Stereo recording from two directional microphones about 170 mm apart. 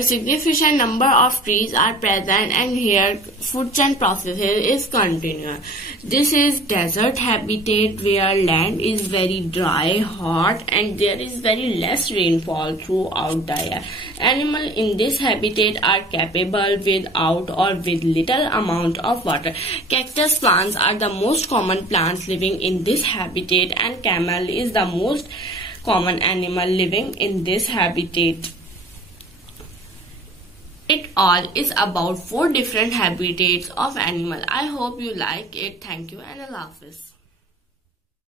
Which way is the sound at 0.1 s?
55° left (ahead or behind).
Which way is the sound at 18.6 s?
15° left (ahead or behind).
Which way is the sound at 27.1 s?
20° left (ahead or behind).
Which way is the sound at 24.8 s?
Centre (ahead or behind).